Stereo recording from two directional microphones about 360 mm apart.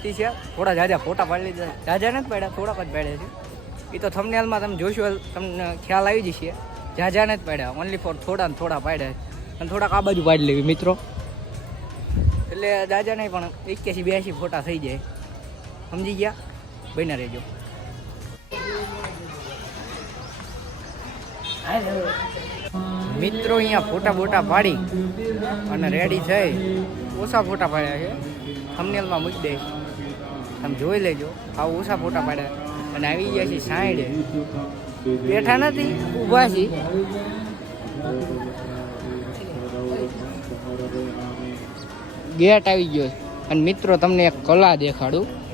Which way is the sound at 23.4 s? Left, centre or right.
Centre.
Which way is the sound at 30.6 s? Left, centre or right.
Centre.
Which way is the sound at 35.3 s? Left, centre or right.
Centre.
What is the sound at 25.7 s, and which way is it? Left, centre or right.
Speech, centre.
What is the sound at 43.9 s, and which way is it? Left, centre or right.
Speech, centre.